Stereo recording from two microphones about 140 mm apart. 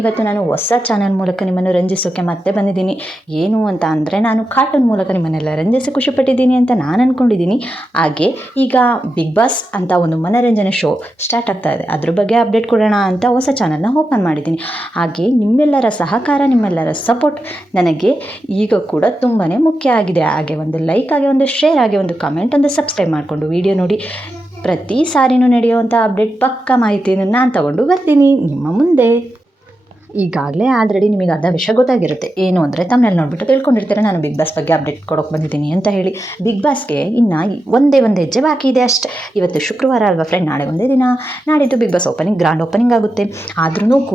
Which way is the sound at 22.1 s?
5° left (ahead or behind).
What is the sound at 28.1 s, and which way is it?
A woman's voice, 20° right (ahead or behind).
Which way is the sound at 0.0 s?
15° left (ahead or behind).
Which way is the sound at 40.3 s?
15° left (ahead or behind).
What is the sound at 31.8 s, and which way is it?
A woman's voice, 5° right (ahead or behind).